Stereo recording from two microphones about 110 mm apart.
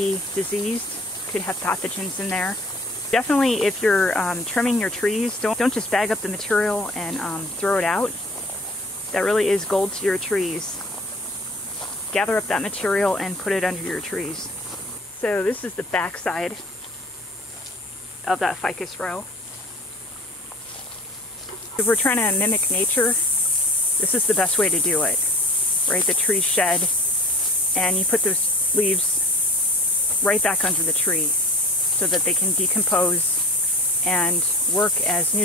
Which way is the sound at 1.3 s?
20° left (ahead or behind).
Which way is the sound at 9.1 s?
5° left (ahead or behind).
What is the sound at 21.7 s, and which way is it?
Speech, 15° left (ahead or behind).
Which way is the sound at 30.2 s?
5° left (ahead or behind).